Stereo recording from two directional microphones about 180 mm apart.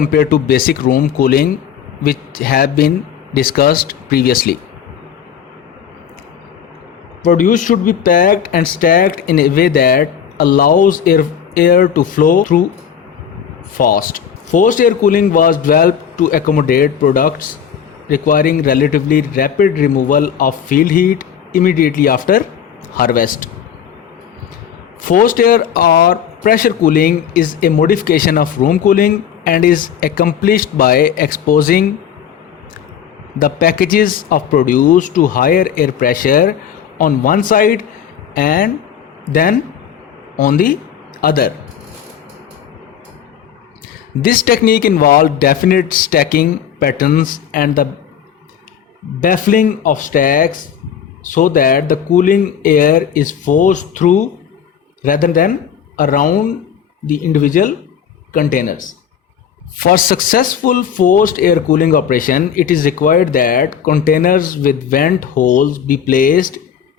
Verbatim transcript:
compared to basic room cooling which have been discussed previously. Produce should be packed and stacked in a way that allows air, air to flow through fast. Forced air cooling was developed to accommodate products requiring relatively rapid removal of field heat immediately after harvest. Forced air or pressure cooling is a modification of room cooling and is accomplished by exposing the packages of produce to higher air pressure on one side and then on the other. This technique involves definite stacking patterns and the baffling of stacks so that the cooling air is forced through rather than around the individual containers. For successful forced air cooling operation, it is required that containers with vent holes be placed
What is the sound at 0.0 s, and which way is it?
A man's voice, 55° left (ahead or behind).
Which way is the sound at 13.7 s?
50° left (ahead or behind).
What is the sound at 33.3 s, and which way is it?
A man's voice, 55° left (ahead or behind).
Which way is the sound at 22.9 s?
50° left (ahead or behind).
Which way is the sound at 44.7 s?
55° left (ahead or behind).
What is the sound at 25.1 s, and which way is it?
Speech, 50° left (ahead or behind).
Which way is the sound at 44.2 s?
55° left (ahead or behind).